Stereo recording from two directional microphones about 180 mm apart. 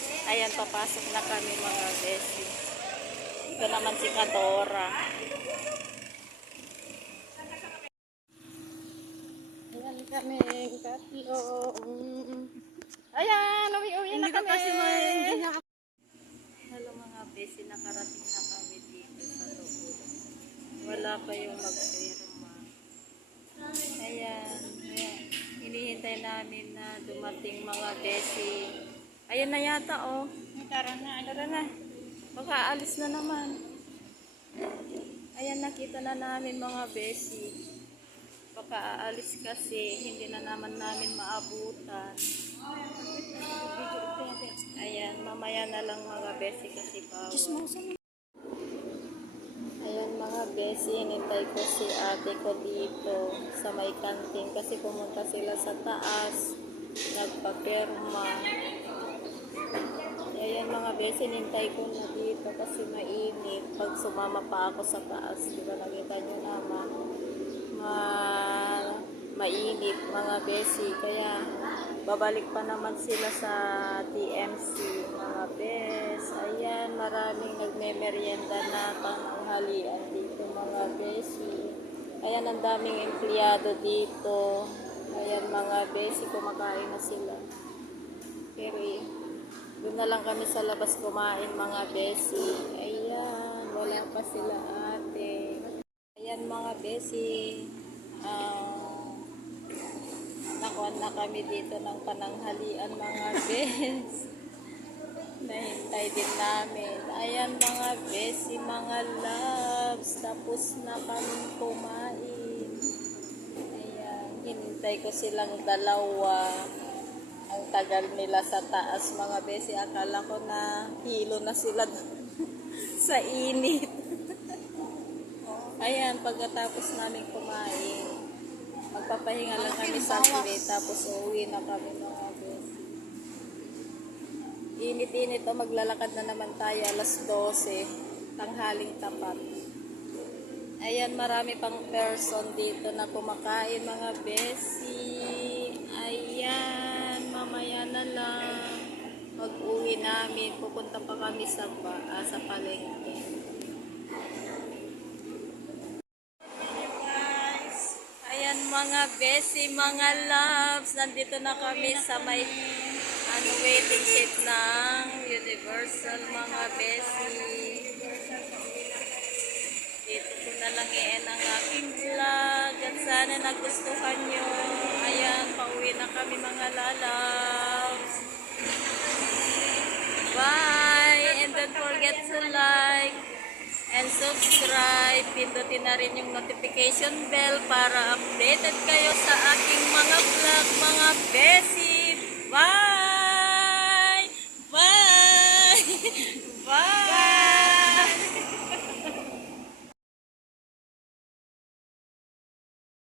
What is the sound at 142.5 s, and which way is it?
A woman's voice, 20° left (ahead or behind).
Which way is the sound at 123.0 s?
10° left (ahead or behind).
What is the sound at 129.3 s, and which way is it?
A woman's voice, 10° left (ahead or behind).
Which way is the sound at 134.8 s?
10° left (ahead or behind).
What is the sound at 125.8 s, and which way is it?
A woman's voice, 10° left (ahead or behind).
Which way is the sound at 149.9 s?
15° left (ahead or behind).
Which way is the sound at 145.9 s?
5° left (ahead or behind).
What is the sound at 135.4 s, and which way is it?
Speech, 10° left (ahead or behind).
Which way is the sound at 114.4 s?
10° left (ahead or behind).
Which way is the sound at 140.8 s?
10° left (ahead or behind).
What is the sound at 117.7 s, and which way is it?
A woman's voice, 5° left (ahead or behind).